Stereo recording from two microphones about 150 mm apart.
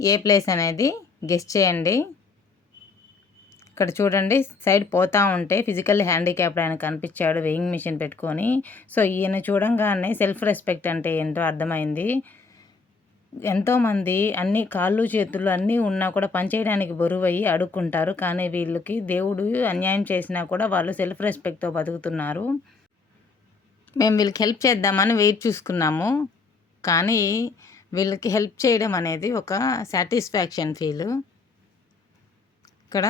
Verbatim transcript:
ఏ place అనేది guess చేయండి. ఇక్కడ చూడండి సైడ్ పోతూ ఉంటే ఫిజికల్ హ్యాండిక్యాప్డ్ ఆయన కనిపించాడు వెయింగ్ మిషన్ పెట్టుకొని. సో ఈయన చూడంగానే సెల్ఫ్ రెస్పెక్ట్ అంటే ఏంటో అర్థమైంది. ఎంతోమంది అన్ని కాళ్ళు చేతులు అన్నీ ఉన్నా కూడా పనిచేయడానికి బరువయ్యి అడుక్కుంటారు. కానీ వీళ్ళకి దేవుడు అన్యాయం చేసినా కూడా వాళ్ళు సెల్ఫ్ రెస్పెక్ట్తో బతుకుతున్నారు. మేము వీళ్ళకి హెల్ప్ చేద్దామని వెయిట్ చూసుకున్నాము. కానీ వీళ్ళకి హెల్ప్ చేయడం అనేది ఒక సాటిస్ఫాక్షన్ ఫీల్. ఇక్కడ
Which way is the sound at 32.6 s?
25° left (ahead or behind).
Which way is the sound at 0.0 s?
25° left (ahead or behind).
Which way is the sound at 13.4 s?
15° left (ahead or behind).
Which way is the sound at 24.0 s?
25° left (ahead or behind).